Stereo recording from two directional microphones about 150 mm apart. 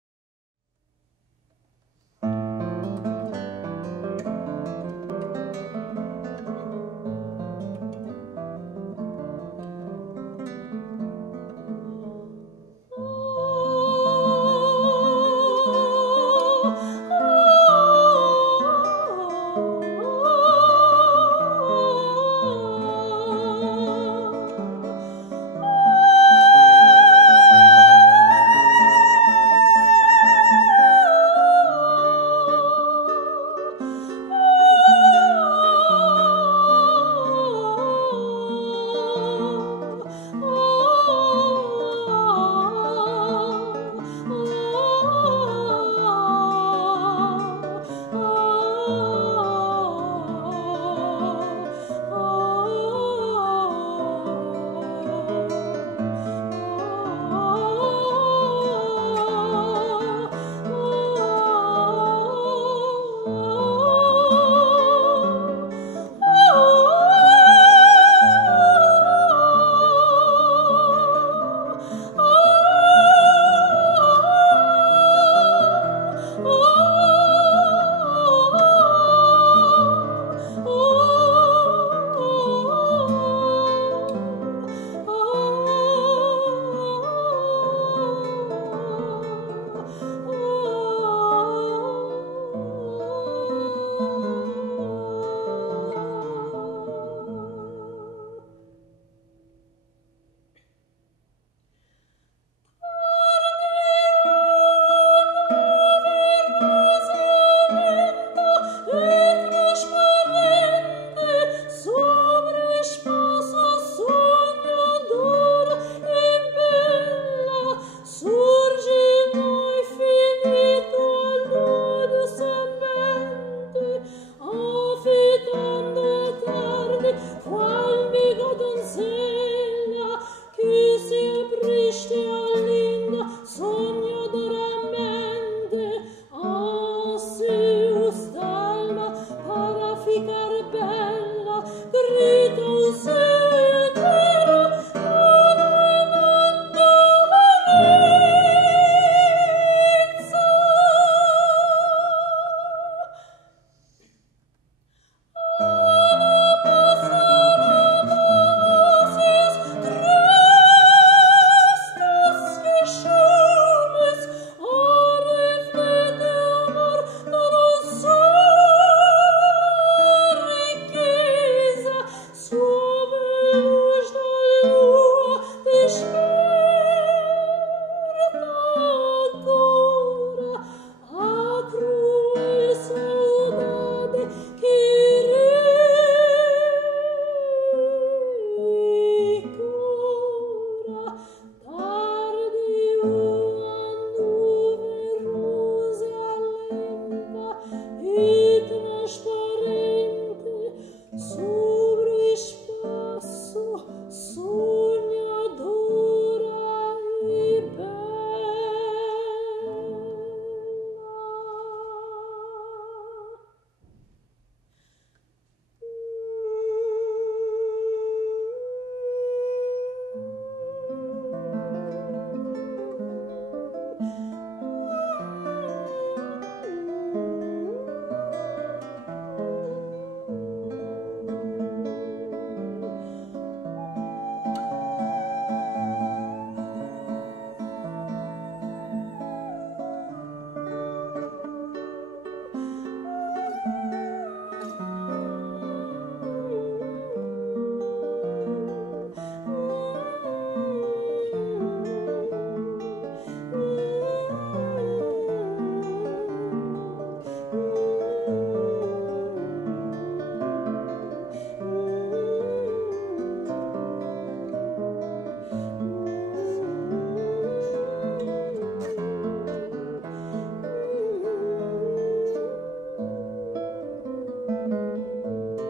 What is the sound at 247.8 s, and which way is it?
Music, 20° right (ahead or behind).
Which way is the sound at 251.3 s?
20° right (ahead or behind).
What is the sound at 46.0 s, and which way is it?
Music, 45° left (ahead or behind).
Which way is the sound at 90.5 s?
45° left (ahead or behind).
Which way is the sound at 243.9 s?
20° right (ahead or behind).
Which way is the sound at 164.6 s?
45° left (ahead or behind).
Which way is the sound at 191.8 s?
45° left (ahead or behind).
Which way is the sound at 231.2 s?
20° right (ahead or behind).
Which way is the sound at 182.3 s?
20° right (ahead or behind).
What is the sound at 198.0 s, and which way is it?
Music, 45° left (ahead or behind).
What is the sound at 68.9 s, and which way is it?
Music, 45° left (ahead or behind).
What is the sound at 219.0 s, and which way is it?
Music, 45° left (ahead or behind).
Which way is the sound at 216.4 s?
40° left (ahead or behind).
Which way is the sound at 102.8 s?
45° left (ahead or behind).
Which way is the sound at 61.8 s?
45° left (ahead or behind).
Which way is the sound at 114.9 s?
45° left (ahead or behind).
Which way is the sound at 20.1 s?
45° left (ahead or behind).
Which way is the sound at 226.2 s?
20° right (ahead or behind).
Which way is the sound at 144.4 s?
20° right (ahead or behind).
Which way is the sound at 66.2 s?
45° left (ahead or behind).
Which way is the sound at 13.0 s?
45° left (ahead or behind).